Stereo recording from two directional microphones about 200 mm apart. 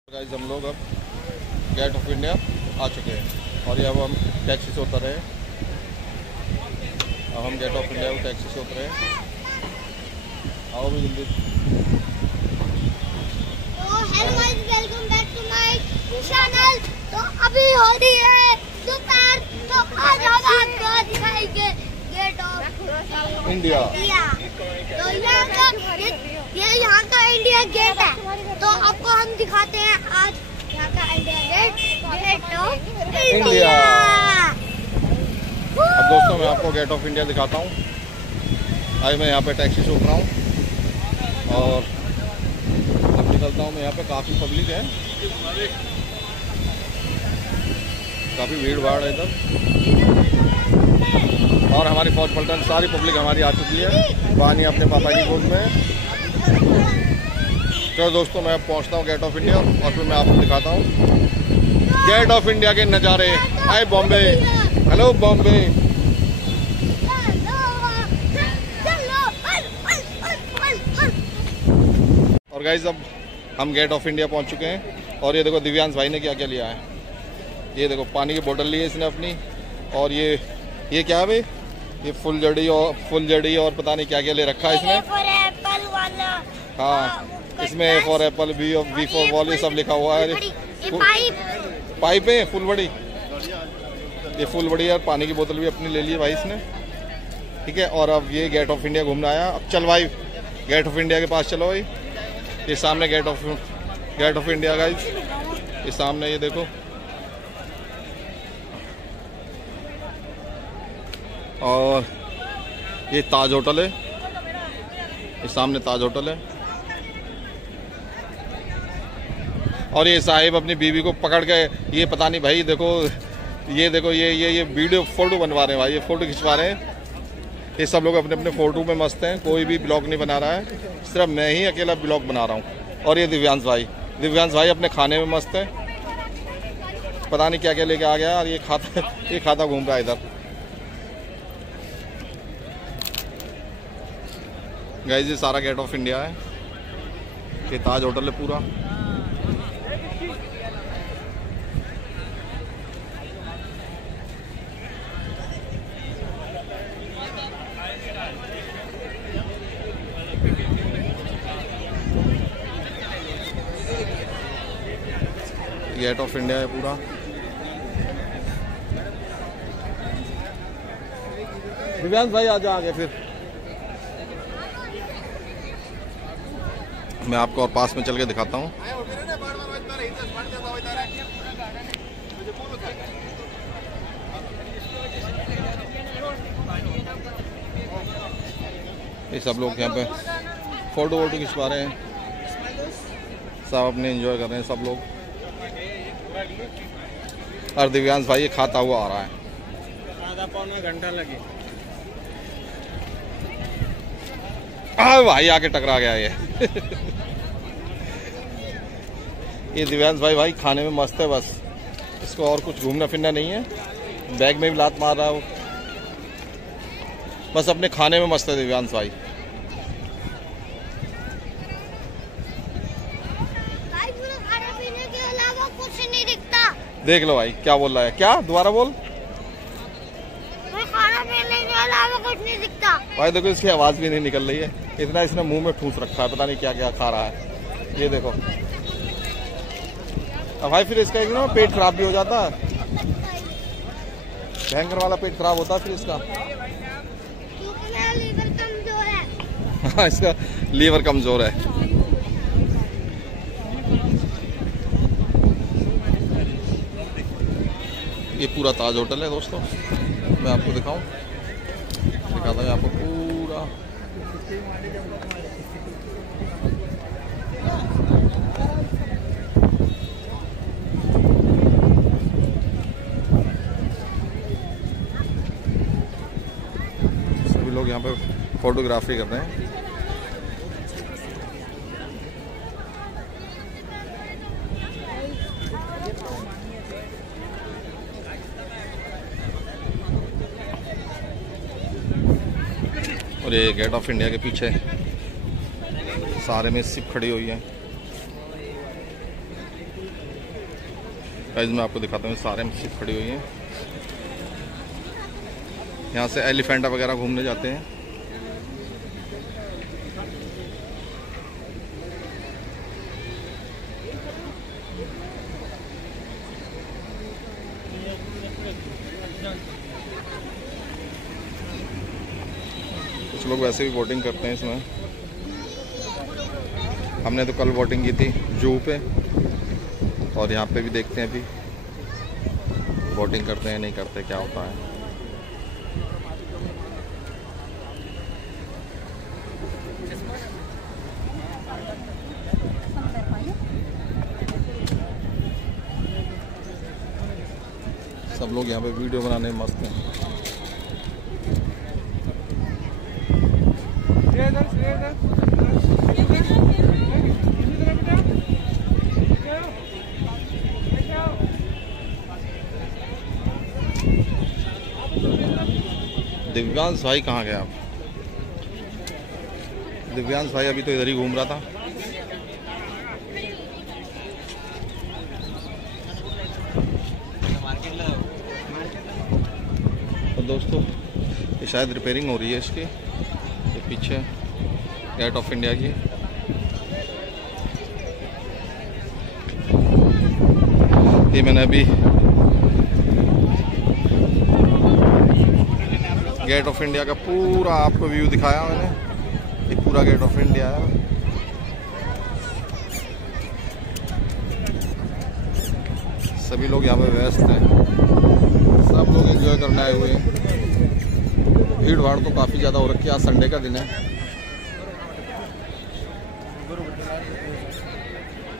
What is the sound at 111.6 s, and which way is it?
Speech, 10° right (ahead or behind).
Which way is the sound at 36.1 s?
Centre (ahead or behind).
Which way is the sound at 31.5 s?
15° right (ahead or behind).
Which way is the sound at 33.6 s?
15° left (ahead or behind).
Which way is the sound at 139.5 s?
Centre (ahead or behind).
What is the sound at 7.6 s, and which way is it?
Speech, 5° left (ahead or behind).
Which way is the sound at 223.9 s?
45° left (ahead or behind).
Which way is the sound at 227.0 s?
5° left (ahead or behind).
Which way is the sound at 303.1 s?
Centre (ahead or behind).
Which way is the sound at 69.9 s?
15° right (ahead or behind).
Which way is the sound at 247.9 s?
35° left (ahead or behind).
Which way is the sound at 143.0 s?
10° left (ahead or behind).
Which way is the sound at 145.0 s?
Centre (ahead or behind).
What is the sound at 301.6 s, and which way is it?
Speech, 5° right (ahead or behind).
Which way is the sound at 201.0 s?
55° right (ahead or behind).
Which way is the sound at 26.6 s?
15° right (ahead or behind).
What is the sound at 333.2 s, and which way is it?
Speech, 10° left (ahead or behind).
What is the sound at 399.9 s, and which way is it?
Speech, centre (ahead or behind).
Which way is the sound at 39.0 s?
5° left (ahead or behind).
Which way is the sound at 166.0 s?
Centre (ahead or behind).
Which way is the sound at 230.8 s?
10° right (ahead or behind).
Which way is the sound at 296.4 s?
15° right (ahead or behind).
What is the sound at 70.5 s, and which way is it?
Dog, 20° right (ahead or behind).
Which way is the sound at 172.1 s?
10° left (ahead or behind).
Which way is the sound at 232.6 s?
15° right (ahead or behind).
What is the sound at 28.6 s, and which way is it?
Speech, 25° right (ahead or behind).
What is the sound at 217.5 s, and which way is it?
A man's voice, 5° left (ahead or behind).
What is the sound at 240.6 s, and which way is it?
Speech, 10° left (ahead or behind).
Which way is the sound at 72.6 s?
5° right (ahead or behind).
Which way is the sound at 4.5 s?
10° left (ahead or behind).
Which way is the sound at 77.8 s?
Centre (ahead or behind).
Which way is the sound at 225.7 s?
5° left (ahead or behind).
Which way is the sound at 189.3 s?
5° right (ahead or behind).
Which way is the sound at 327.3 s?
10° left (ahead or behind).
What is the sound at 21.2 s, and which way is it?
A child's voice, 20° right (ahead or behind).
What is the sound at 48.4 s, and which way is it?
Speech, centre (ahead or behind).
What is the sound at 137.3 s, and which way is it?
A man's voice, 5° left (ahead or behind).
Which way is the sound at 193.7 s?
10° right (ahead or behind).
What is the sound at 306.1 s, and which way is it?
Speech, 5° left (ahead or behind).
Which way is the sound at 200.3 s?
30° right (ahead or behind).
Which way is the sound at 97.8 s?
5° right (ahead or behind).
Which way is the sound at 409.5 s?
20° left (ahead or behind).